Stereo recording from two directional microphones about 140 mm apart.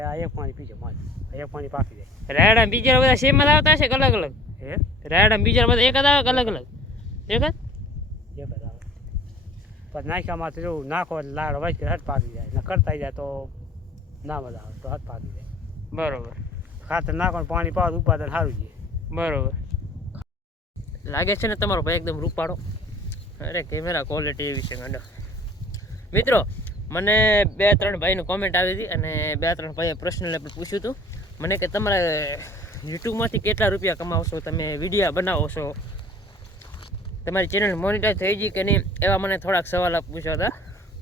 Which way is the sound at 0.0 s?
20° right (ahead or behind).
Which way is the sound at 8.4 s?
10° right (ahead or behind).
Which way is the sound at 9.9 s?
10° right (ahead or behind).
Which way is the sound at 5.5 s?
5° left (ahead or behind).